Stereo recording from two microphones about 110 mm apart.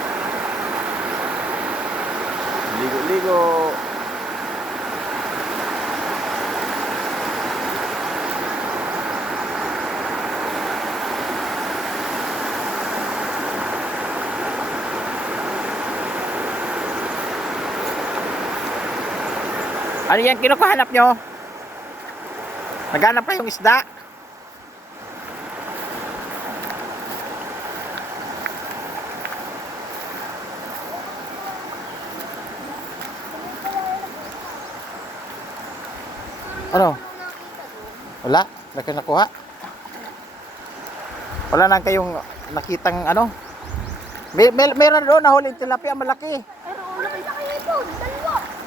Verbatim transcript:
Ligo-ligo. Ano yan kinukuhanap nyo? Naghanap kayong isda? Ano? Wala? Wala kayong nakuha? Wala na kayong nakitang ano? May, may, meron doon nahuling tilapia malaki. Pero wala kayo sa kayo ito. Dalawa.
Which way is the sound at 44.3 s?
35° left (ahead or behind).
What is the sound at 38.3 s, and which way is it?
Speech, 40° left (ahead or behind).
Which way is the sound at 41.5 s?
30° left (ahead or behind).